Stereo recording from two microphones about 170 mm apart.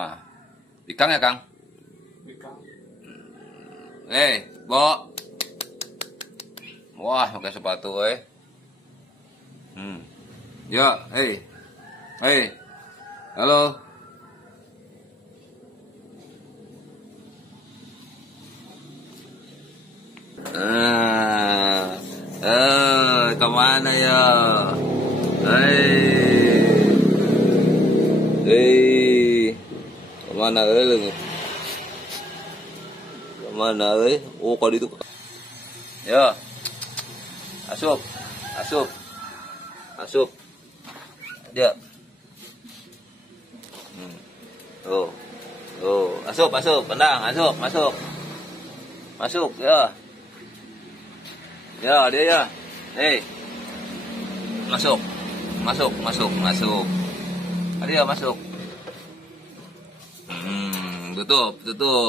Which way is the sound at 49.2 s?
10° left (ahead or behind).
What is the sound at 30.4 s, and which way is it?
Speech, 5° left (ahead or behind).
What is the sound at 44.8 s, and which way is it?
A man's voice, 5° left (ahead or behind).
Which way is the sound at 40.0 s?
5° left (ahead or behind).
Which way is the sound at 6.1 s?
35° left (ahead or behind).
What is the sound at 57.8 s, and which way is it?
A man's voice, centre (ahead or behind).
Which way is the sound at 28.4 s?
5° left (ahead or behind).